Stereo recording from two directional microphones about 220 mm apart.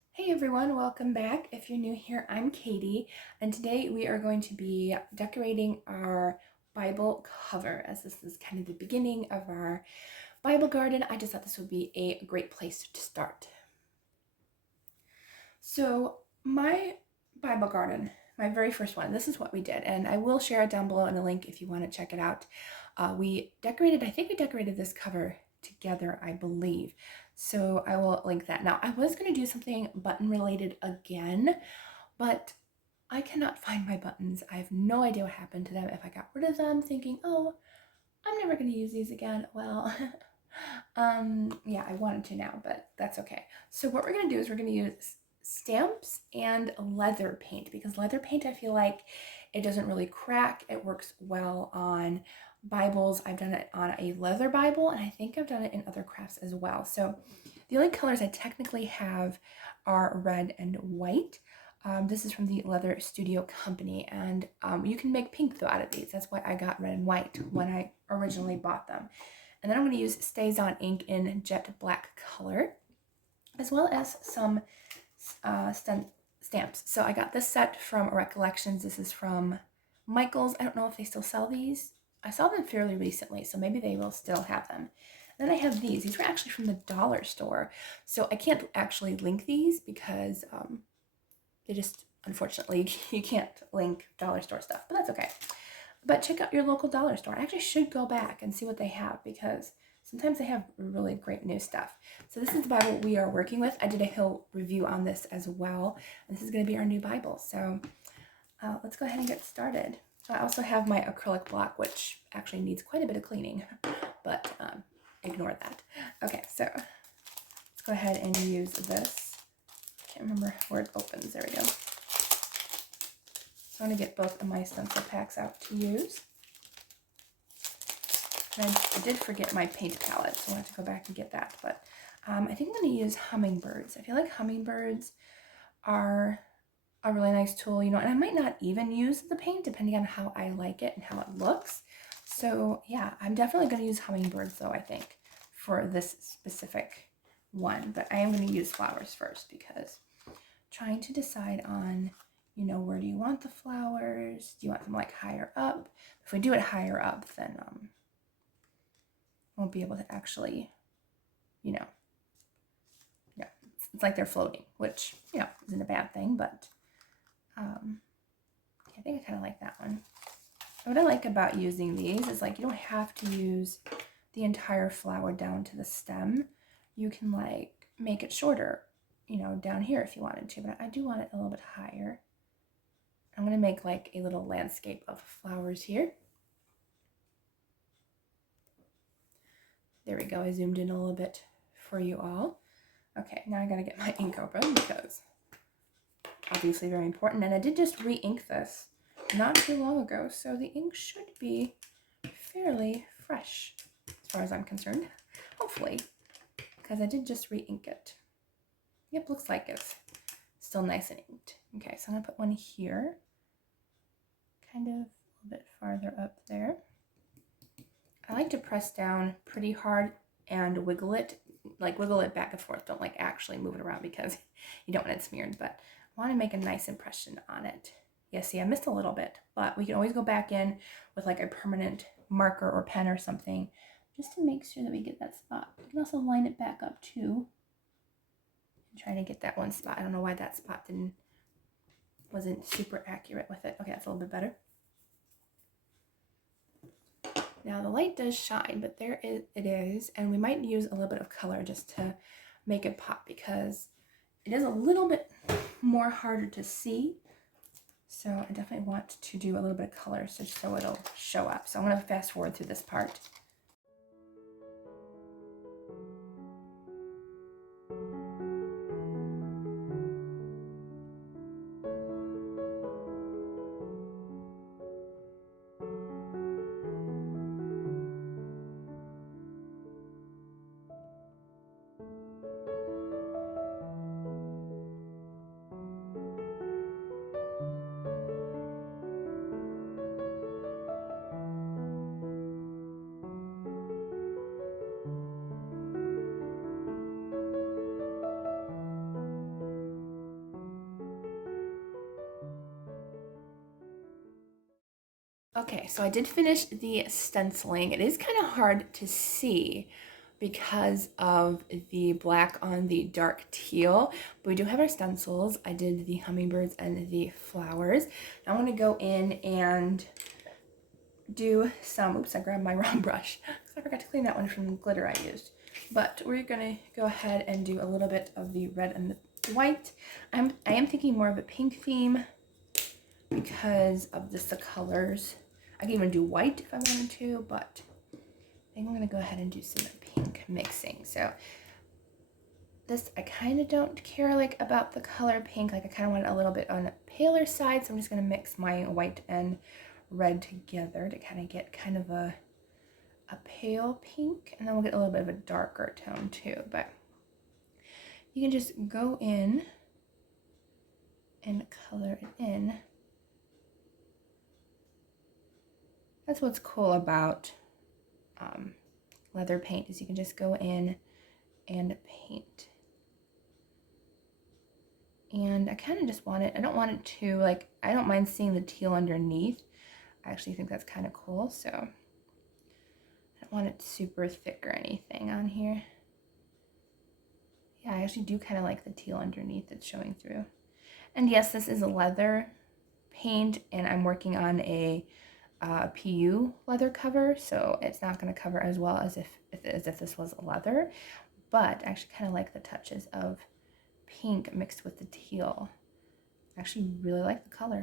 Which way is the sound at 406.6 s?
40° right (ahead or behind).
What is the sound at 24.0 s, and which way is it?
A woman's voice, 40° right (ahead or behind).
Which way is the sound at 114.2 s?
40° right (ahead or behind).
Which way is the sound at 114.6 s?
40° right (ahead or behind).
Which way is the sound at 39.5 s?
50° right (ahead or behind).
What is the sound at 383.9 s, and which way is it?
Speech, 40° right (ahead or behind).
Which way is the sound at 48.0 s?
45° right (ahead or behind).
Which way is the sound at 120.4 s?
40° right (ahead or behind).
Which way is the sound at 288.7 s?
Centre (ahead or behind).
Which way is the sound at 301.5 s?
Centre (ahead or behind).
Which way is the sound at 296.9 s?
Centre (ahead or behind).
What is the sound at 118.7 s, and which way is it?
Speech, 25° right (ahead or behind).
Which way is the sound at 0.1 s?
35° right (ahead or behind).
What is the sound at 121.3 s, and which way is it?
Crumpling, 30° right (ahead or behind).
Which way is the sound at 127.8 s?
25° right (ahead or behind).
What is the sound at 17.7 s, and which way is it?
Speech, 45° right (ahead or behind).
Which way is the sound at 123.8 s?
40° right (ahead or behind).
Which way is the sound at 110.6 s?
40° right (ahead or behind).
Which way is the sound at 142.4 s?
45° right (ahead or behind).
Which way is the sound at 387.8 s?
40° right (ahead or behind).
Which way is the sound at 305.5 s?
40° right (ahead or behind).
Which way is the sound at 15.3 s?
45° right (ahead or behind).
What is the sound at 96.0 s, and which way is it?
Speech, 45° right (ahead or behind).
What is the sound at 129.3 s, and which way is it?
Speech, 45° right (ahead or behind).